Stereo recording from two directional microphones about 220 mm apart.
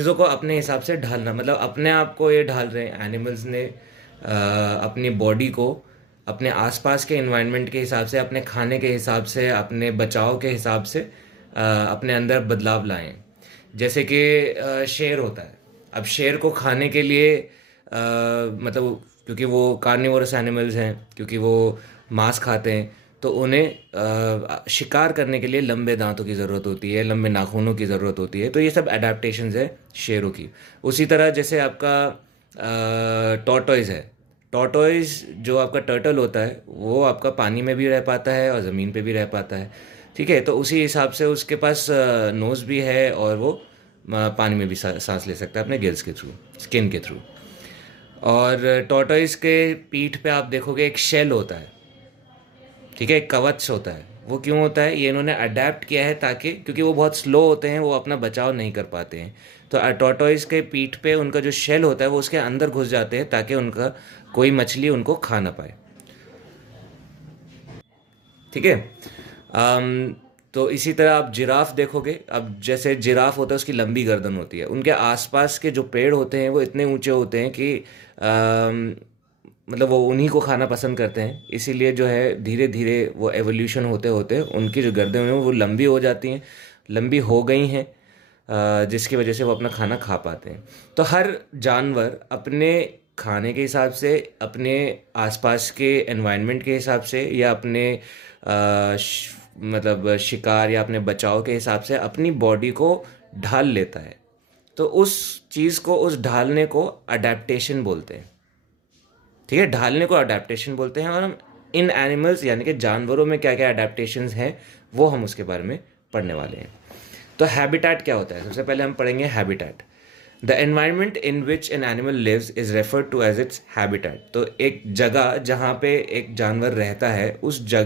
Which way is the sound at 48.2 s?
50° right (ahead or behind).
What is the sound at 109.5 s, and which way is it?
Speech, 50° right (ahead or behind).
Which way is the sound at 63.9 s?
50° right (ahead or behind).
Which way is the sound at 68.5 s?
50° right (ahead or behind).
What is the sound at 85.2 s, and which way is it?
Speech, 45° right (ahead or behind).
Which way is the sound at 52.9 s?
50° right (ahead or behind).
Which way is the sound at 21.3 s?
50° right (ahead or behind).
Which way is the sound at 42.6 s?
50° right (ahead or behind).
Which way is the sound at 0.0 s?
55° right (ahead or behind).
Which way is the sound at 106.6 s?
50° right (ahead or behind).